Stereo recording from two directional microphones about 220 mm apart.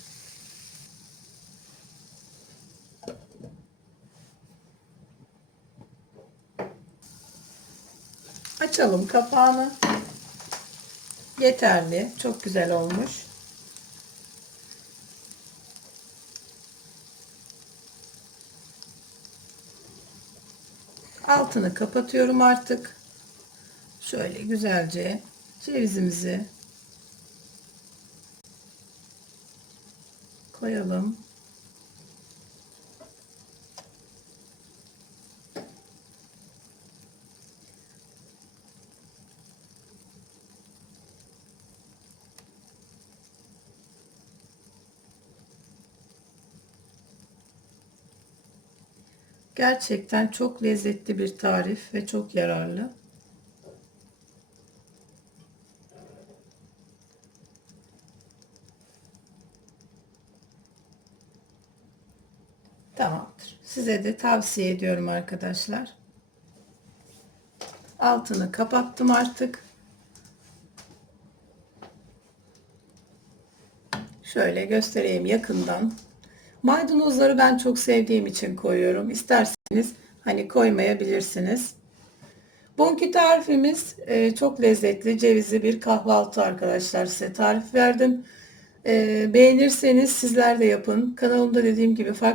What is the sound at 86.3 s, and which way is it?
Speech, 35° right (ahead or behind).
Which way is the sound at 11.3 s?
40° right (ahead or behind).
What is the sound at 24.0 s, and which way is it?
Speech, 45° right (ahead or behind).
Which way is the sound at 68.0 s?
50° right (ahead or behind).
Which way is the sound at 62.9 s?
40° right (ahead or behind).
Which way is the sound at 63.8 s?
40° right (ahead or behind).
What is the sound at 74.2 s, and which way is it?
Speech, 50° right (ahead or behind).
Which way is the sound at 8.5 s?
50° right (ahead or behind).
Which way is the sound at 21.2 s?
50° right (ahead or behind).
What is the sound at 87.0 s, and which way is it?
Speech, 60° right (ahead or behind).